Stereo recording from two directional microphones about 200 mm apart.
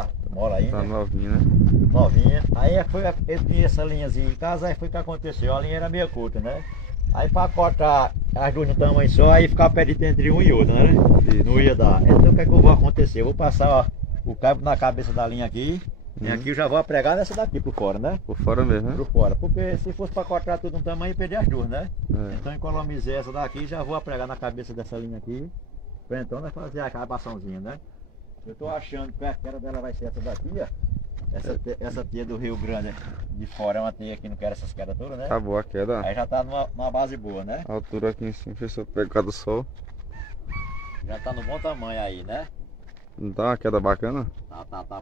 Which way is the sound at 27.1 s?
15° left (ahead or behind).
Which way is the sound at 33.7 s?
25° left (ahead or behind).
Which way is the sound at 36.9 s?
45° left (ahead or behind).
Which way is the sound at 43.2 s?
Centre (ahead or behind).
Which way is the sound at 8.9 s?
40° left (ahead or behind).